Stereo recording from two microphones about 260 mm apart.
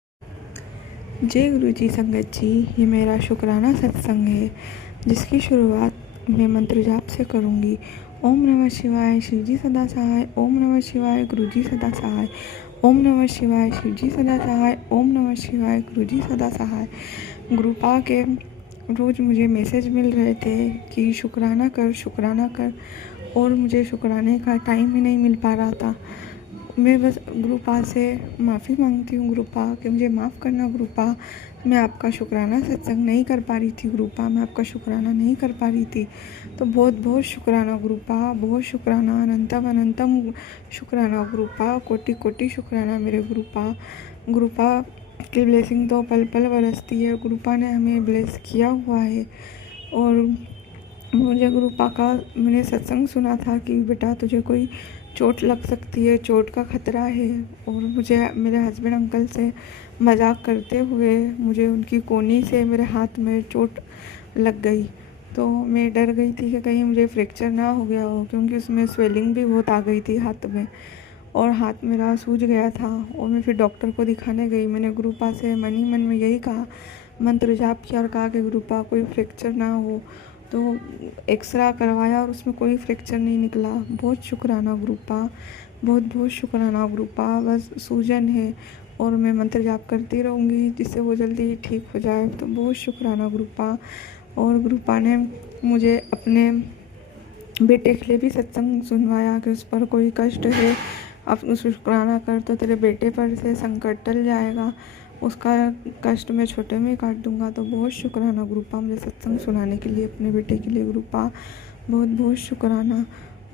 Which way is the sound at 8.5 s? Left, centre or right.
Left.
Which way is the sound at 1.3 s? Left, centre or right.
Left.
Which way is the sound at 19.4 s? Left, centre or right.
Left.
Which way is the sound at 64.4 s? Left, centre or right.
Left.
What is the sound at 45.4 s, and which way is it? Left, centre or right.
Speech, left.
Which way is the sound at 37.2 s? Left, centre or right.
Left.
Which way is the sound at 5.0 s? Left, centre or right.
Left.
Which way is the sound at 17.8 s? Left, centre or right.
Left.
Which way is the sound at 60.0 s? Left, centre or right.
Left.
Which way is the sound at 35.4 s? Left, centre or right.
Left.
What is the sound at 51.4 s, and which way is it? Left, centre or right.
Speech, left.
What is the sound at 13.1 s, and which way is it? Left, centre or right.
Speech, left.